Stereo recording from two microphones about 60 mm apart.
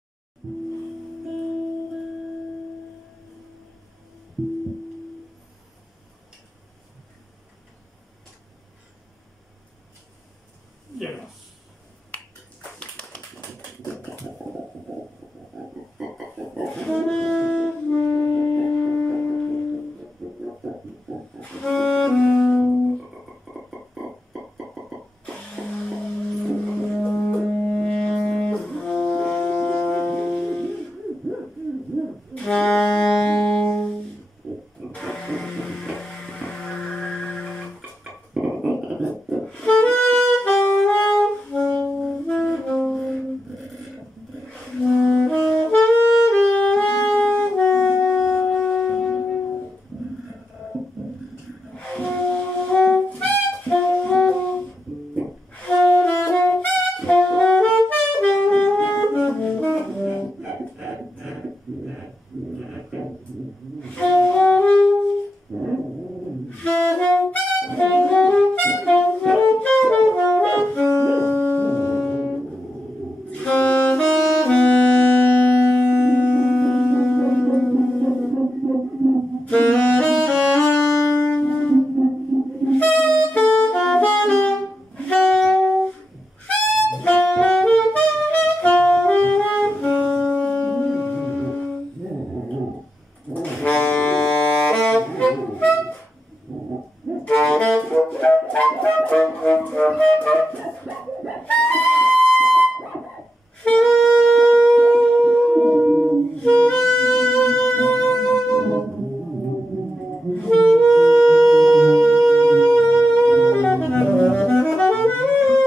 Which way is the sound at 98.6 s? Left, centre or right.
Centre.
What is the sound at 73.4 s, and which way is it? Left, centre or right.
Music, left.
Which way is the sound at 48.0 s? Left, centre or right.
Centre.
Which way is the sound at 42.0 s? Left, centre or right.
Centre.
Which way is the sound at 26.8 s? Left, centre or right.
Centre.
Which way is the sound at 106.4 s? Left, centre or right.
Centre.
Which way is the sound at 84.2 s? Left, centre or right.
Left.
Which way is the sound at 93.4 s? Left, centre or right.
Left.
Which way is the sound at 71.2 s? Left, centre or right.
Left.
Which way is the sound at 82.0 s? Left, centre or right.
Centre.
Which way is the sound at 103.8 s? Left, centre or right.
Centre.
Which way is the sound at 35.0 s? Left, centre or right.
Centre.